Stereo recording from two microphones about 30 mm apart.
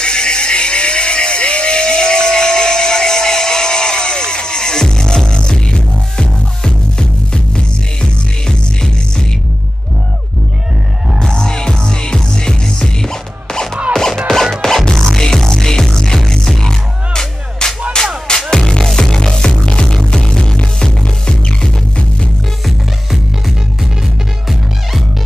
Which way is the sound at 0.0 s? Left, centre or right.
Left.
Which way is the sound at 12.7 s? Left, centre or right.
Left.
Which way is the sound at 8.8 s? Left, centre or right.
Left.